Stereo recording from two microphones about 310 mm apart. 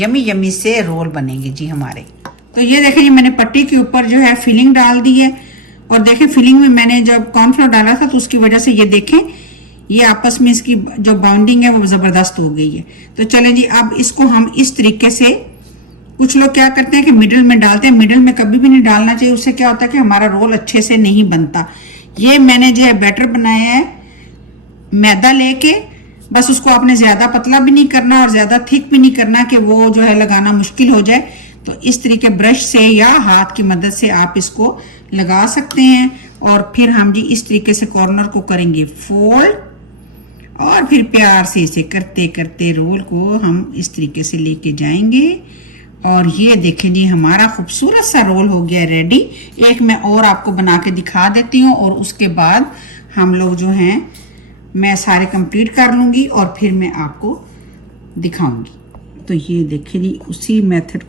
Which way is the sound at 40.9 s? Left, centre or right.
Left.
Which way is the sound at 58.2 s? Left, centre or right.
Left.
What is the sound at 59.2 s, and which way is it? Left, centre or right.
Speech, centre.